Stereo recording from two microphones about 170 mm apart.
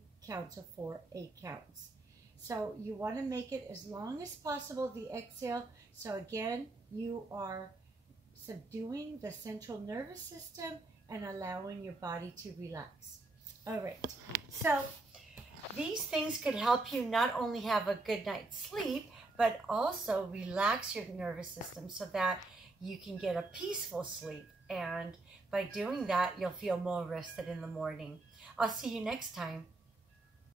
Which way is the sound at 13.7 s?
20° right (ahead or behind).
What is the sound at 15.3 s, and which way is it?
A woman's voice, 5° right (ahead or behind).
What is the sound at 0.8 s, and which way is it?
A woman's voice, 20° right (ahead or behind).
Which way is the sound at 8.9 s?
20° right (ahead or behind).